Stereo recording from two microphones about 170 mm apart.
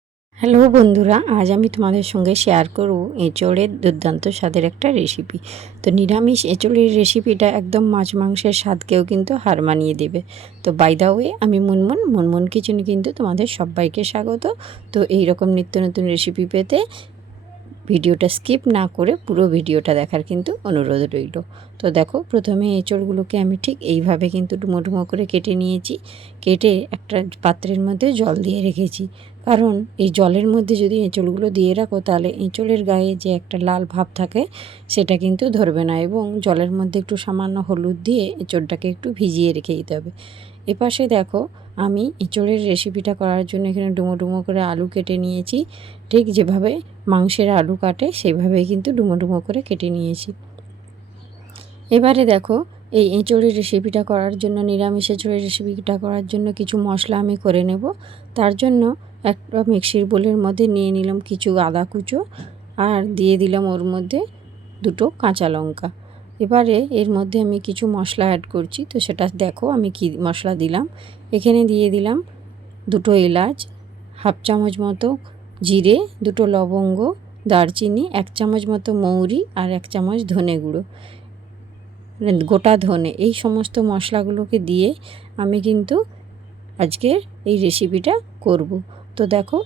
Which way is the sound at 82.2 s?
30° right (ahead or behind).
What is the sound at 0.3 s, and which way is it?
Speech, 40° right (ahead or behind).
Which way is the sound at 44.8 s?
30° right (ahead or behind).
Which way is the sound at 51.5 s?
35° right (ahead or behind).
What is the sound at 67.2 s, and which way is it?
Speech, 30° right (ahead or behind).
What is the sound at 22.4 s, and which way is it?
A woman's voice, 30° right (ahead or behind).